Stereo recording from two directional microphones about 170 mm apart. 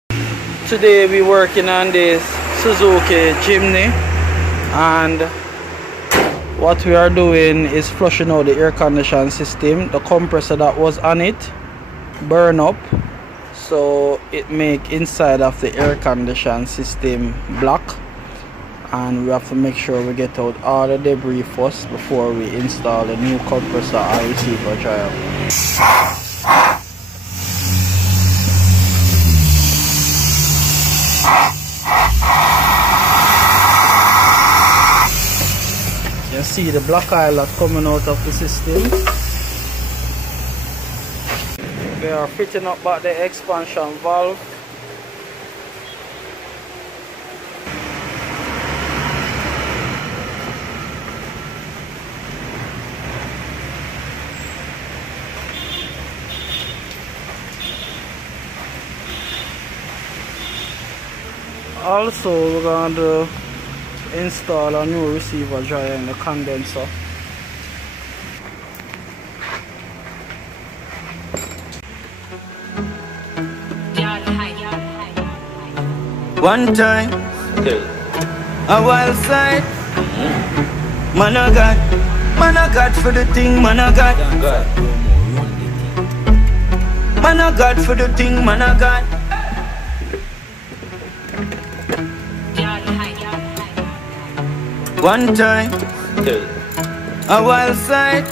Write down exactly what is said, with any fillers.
Today we're working on this Suzuki Jimny, and what we are doing is flushing out the air conditioning system. The compressor that was on it burn up, so it make inside of the air conditioning system black, and we have to make sure we get out all the debris first before we install the new compressor and receiver dryer. You see the black oil that's coming out of the system. We are fitting up back the expansion valve. Also, we're going to install a new receiver dryer in the condenser. One time, a wild side, man I got, man I got for the thing, man I got, man I got for the thing, man I got. One time, a wild side,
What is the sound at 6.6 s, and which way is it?
Speech, 5° left (ahead or behind).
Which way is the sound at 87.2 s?
Centre (ahead or behind).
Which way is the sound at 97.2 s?
Centre (ahead or behind).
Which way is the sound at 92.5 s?
Centre (ahead or behind).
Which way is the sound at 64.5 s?
15° right (ahead or behind).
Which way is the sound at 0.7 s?
5° left (ahead or behind).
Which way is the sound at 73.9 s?
Centre (ahead or behind).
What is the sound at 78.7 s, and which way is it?
Music, centre (ahead or behind).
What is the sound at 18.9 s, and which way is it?
Speech, 5° left (ahead or behind).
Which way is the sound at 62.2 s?
10° right (ahead or behind).